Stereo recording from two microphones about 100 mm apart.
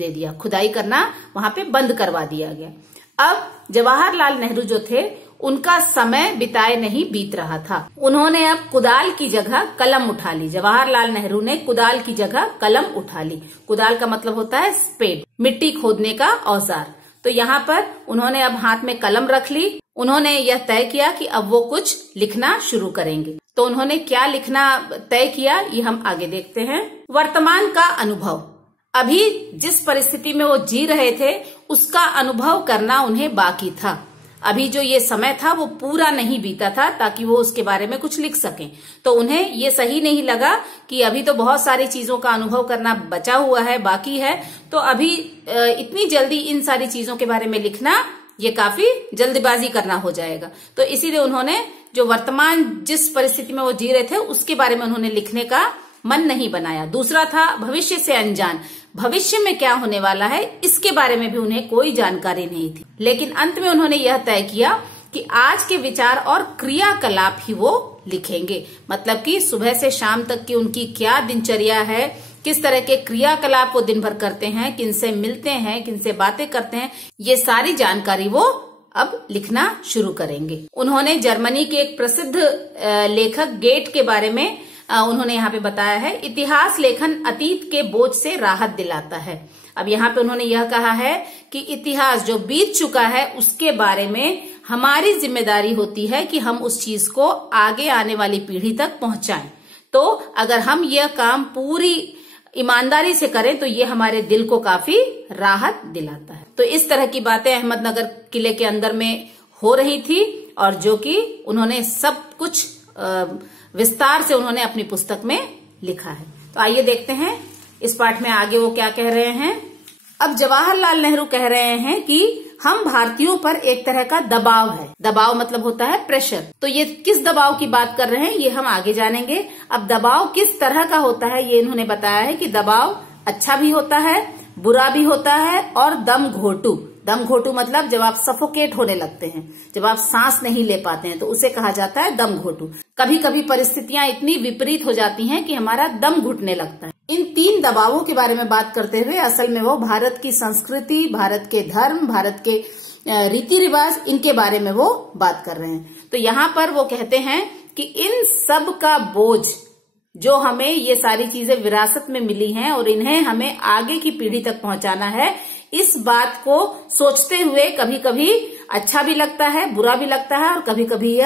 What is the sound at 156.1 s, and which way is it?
A woman's voice, 15° left (ahead or behind).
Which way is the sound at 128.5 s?
15° left (ahead or behind).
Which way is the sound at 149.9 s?
30° left (ahead or behind).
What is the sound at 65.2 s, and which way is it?
A woman's voice, 15° right (ahead or behind).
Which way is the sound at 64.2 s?
Centre (ahead or behind).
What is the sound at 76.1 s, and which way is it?
A woman's voice, centre (ahead or behind).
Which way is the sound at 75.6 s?
10° right (ahead or behind).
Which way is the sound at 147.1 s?
35° left (ahead or behind).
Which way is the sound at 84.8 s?
Centre (ahead or behind).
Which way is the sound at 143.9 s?
15° left (ahead or behind).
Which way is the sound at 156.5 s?
5° left (ahead or behind).